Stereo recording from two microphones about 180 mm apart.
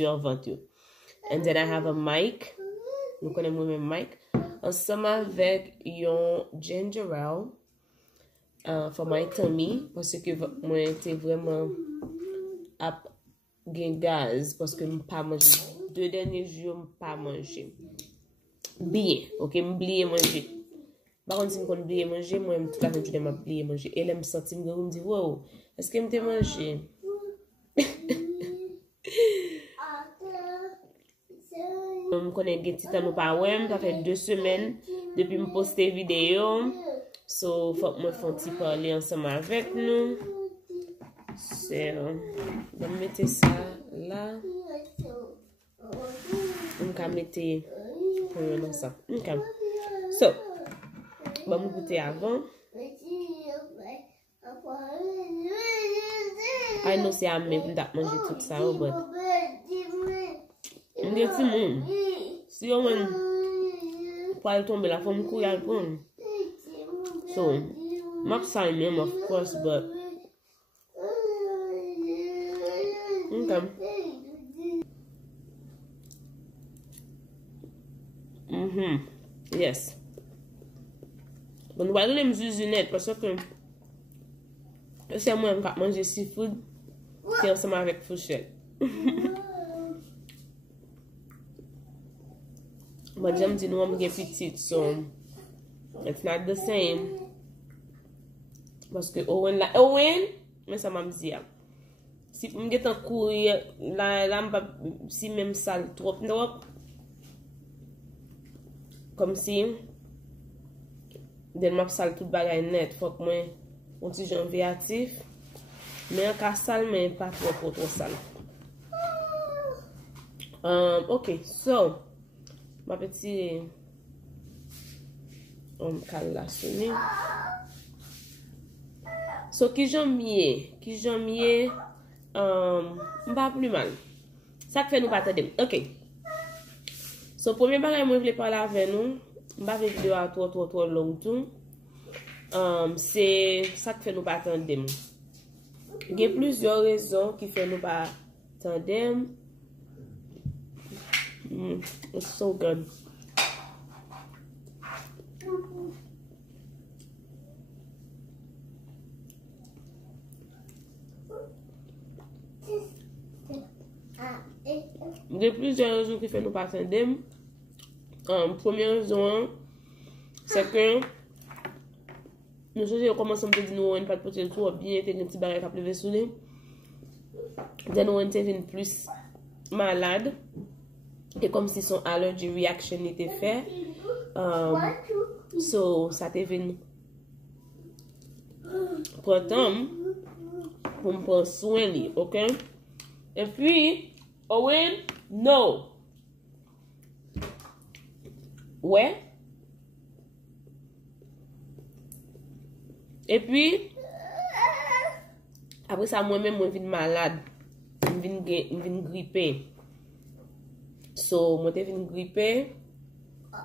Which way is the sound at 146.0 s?
5° right (ahead or behind).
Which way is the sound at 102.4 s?
5° right (ahead or behind).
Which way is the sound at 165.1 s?
5° right (ahead or behind).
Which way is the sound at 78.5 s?
5° right (ahead or behind).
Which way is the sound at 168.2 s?
5° right (ahead or behind).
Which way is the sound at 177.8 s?
10° right (ahead or behind).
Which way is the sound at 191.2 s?
5° right (ahead or behind).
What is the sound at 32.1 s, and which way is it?
A woman's voice, 5° right (ahead or behind).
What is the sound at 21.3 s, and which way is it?
Speech, centre (ahead or behind).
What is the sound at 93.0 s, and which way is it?
Speech, 5° right (ahead or behind).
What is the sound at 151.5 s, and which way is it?
Speech, 5° right (ahead or behind).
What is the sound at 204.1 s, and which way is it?
Baby cry, 45° right (ahead or behind).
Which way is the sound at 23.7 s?
Centre (ahead or behind).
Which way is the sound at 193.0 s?
10° right (ahead or behind).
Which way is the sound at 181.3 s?
5° right (ahead or behind).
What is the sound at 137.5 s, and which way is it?
A woman's voice, 5° right (ahead or behind).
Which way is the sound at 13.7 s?
Centre (ahead or behind).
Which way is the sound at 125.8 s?
Centre (ahead or behind).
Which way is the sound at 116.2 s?
5° right (ahead or behind).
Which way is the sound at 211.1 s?
5° right (ahead or behind).